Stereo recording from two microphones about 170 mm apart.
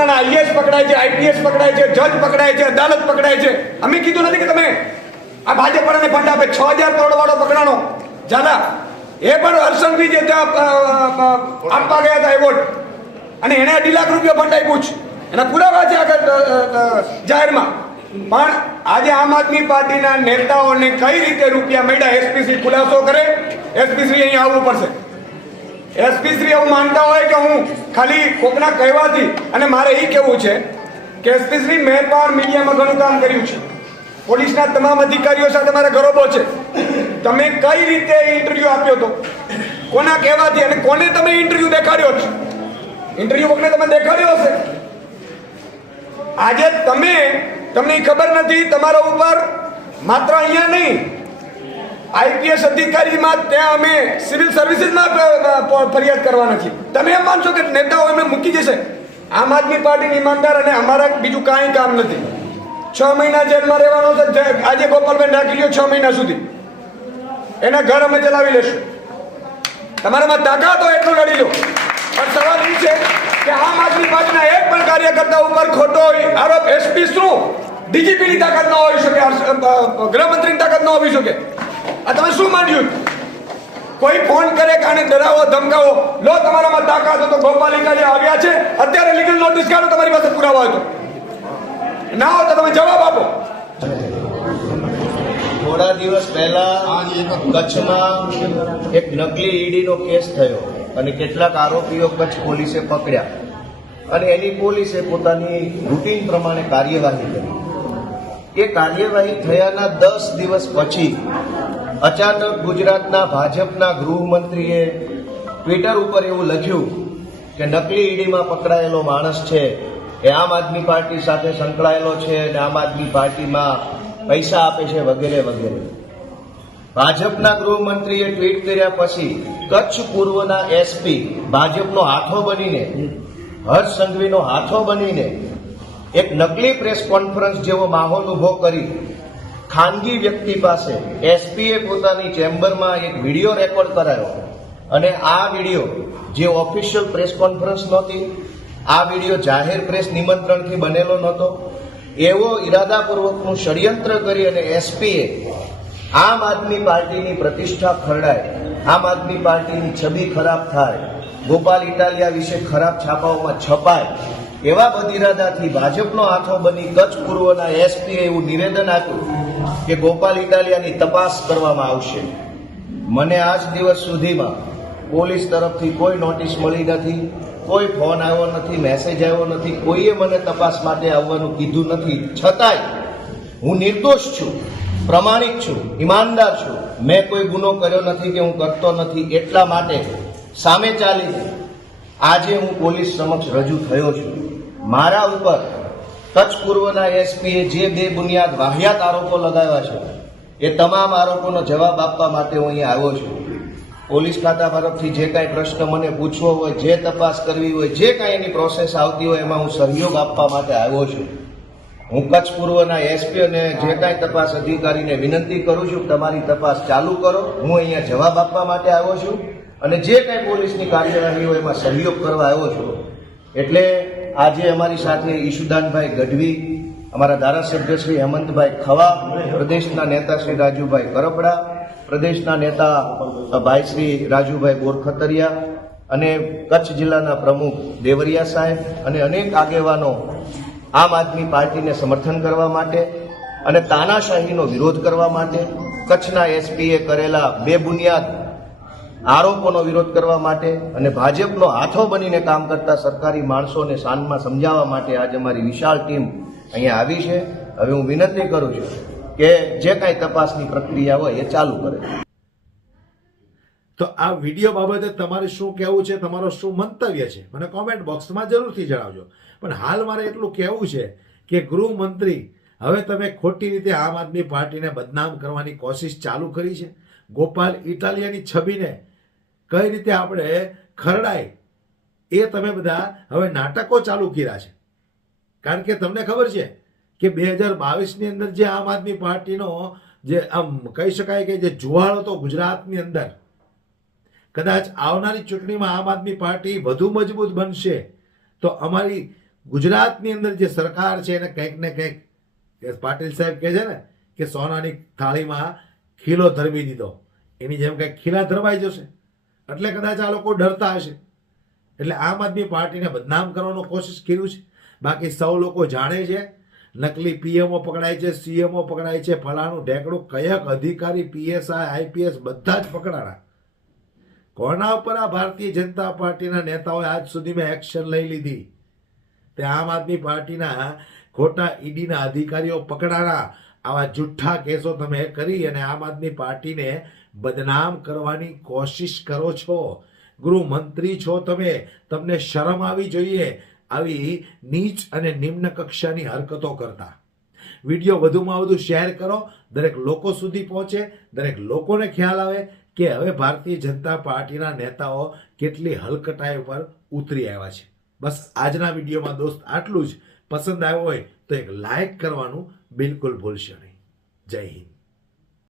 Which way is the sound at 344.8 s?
20° right (ahead or behind).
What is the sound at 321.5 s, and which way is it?
Speech, 35° right (ahead or behind).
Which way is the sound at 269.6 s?
35° right (ahead or behind).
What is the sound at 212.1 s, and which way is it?
A man's voice, 5° left (ahead or behind).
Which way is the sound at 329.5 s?
35° right (ahead or behind).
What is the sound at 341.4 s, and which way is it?
Speech, 40° right (ahead or behind).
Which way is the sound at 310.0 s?
40° right (ahead or behind).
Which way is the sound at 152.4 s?
Centre (ahead or behind).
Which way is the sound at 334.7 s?
40° right (ahead or behind).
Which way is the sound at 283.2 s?
35° right (ahead or behind).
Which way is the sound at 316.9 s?
20° right (ahead or behind).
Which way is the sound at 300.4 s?
20° right (ahead or behind).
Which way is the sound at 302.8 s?
35° right (ahead or behind).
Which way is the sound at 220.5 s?
Centre (ahead or behind).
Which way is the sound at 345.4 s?
35° right (ahead or behind).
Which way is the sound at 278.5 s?
35° right (ahead or behind).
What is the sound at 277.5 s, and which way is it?
Speech, 20° right (ahead or behind).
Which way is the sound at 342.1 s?
20° right (ahead or behind).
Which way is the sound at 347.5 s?
30° right (ahead or behind).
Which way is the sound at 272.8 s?
35° right (ahead or behind).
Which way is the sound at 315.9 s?
40° right (ahead or behind).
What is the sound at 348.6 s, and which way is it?
A man's voice, 15° right (ahead or behind).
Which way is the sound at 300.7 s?
35° right (ahead or behind).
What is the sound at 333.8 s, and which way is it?
Speech, 35° right (ahead or behind).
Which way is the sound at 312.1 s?
40° right (ahead or behind).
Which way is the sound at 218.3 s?
20° left (ahead or behind).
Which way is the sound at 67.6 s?
5° left (ahead or behind).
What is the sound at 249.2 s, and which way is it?
A man's voice, 5° right (ahead or behind).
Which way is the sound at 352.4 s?
25° right (ahead or behind).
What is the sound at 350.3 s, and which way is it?
Speech, 40° right (ahead or behind).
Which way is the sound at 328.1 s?
40° right (ahead or behind).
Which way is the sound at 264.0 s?
35° right (ahead or behind).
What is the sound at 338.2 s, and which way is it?
Speech, 30° right (ahead or behind).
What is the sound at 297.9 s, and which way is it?
Speech, 30° right (ahead or behind).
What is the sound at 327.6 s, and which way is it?
Speech, 15° right (ahead or behind).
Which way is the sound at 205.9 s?
Centre (ahead or behind).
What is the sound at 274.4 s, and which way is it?
Speech, 35° right (ahead or behind).